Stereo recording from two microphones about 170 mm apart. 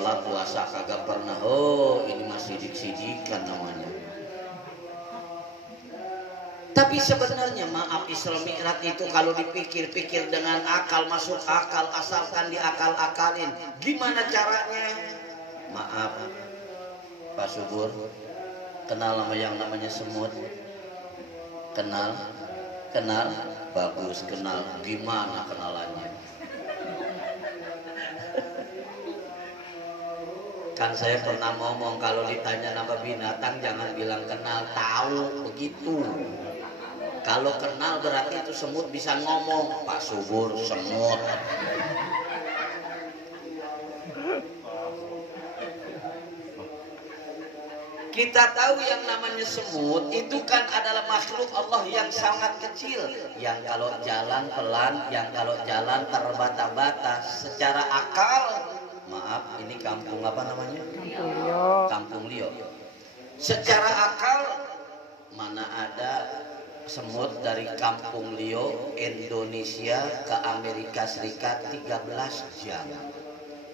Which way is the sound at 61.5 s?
25° left (ahead or behind).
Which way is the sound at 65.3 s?
20° right (ahead or behind).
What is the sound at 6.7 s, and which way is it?
A man's voice, 20° right (ahead or behind).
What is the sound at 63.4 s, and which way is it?
A man's voice, 20° right (ahead or behind).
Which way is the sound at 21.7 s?
20° right (ahead or behind).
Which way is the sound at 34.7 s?
20° right (ahead or behind).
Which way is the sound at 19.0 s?
20° right (ahead or behind).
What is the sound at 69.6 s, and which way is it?
A man's voice, 20° right (ahead or behind).